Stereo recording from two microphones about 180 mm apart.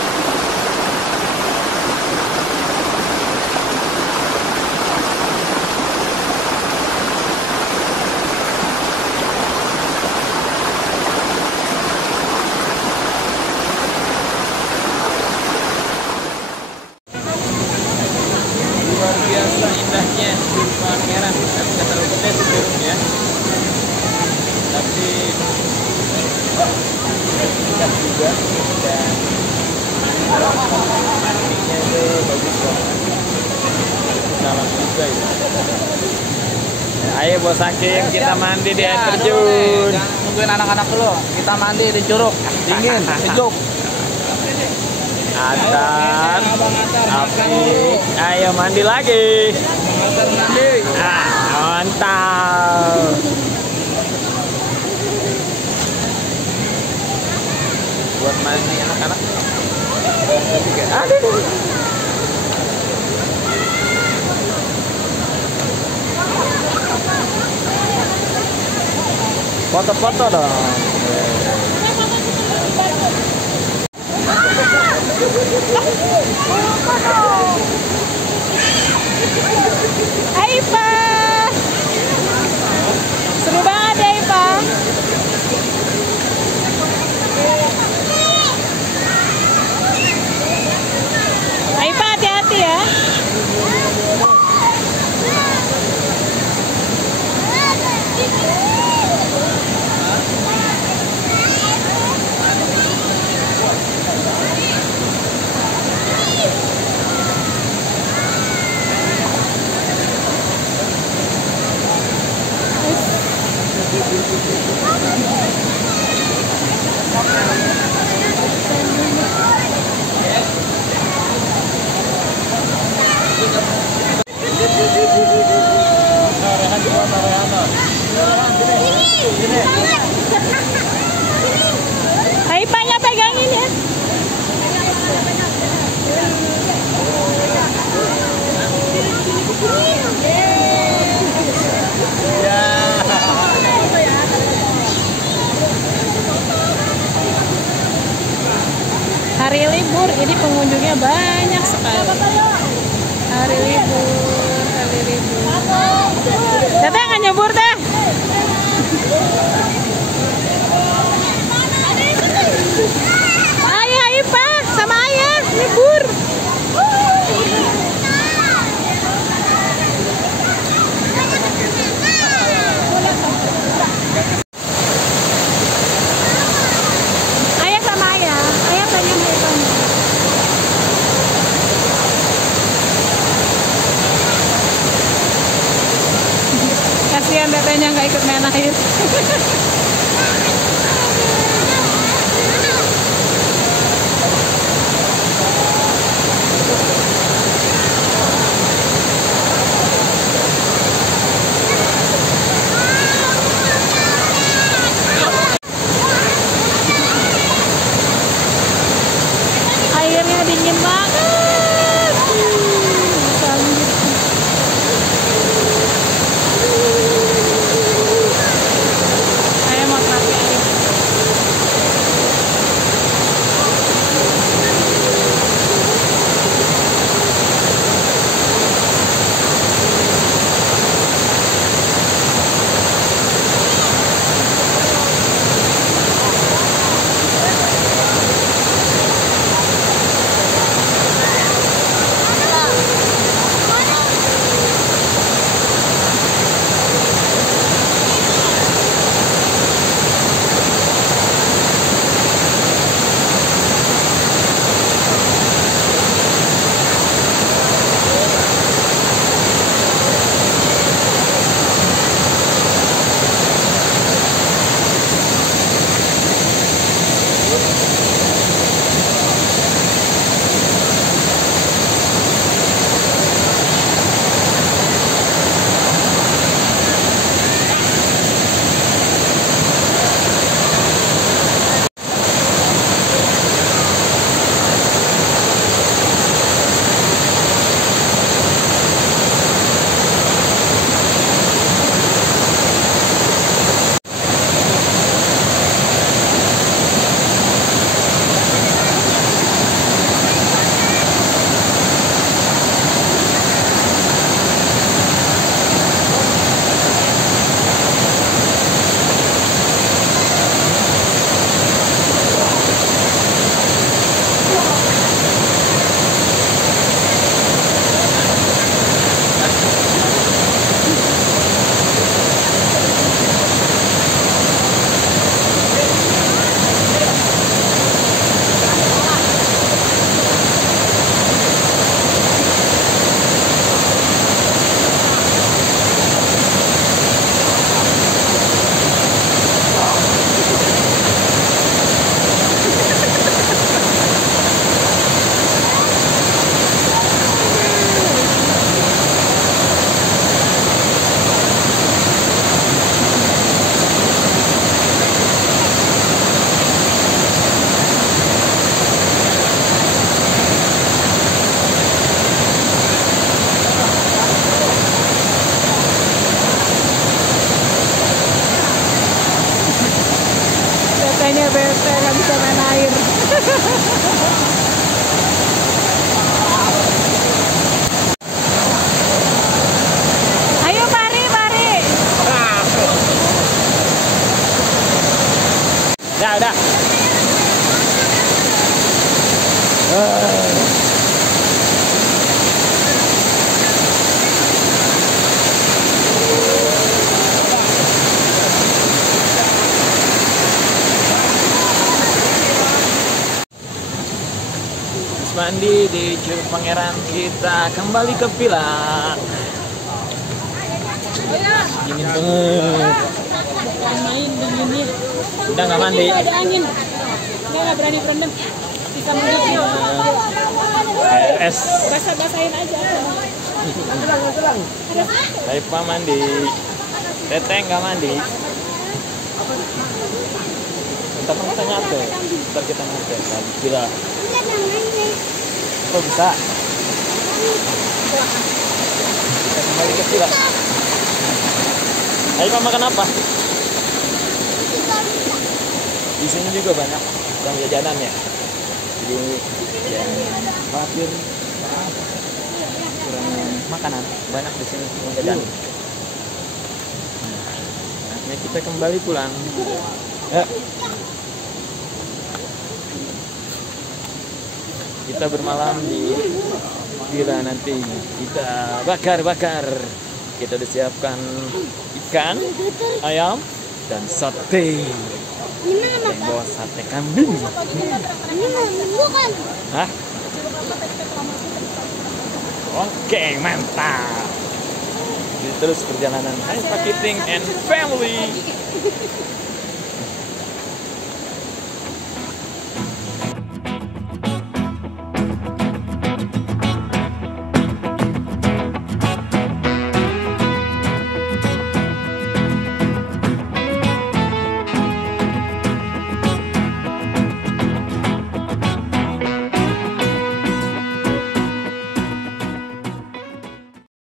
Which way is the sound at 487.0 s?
Centre (ahead or behind).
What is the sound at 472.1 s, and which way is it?
Speech, 5° right (ahead or behind).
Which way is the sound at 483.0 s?
5° right (ahead or behind).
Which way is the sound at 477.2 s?
5° right (ahead or behind).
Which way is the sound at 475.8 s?
35° right (ahead or behind).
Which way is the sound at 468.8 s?
5° right (ahead or behind).